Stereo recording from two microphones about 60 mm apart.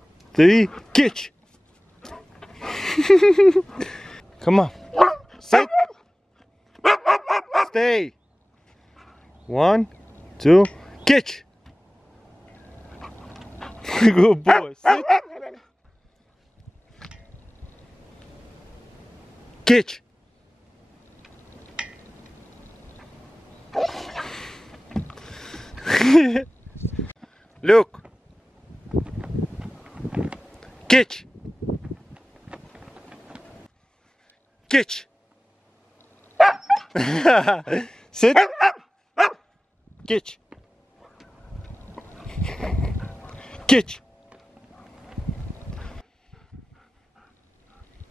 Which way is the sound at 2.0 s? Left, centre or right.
Centre.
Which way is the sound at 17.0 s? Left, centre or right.
Centre.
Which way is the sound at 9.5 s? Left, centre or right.
Centre.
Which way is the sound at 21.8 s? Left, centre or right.
Centre.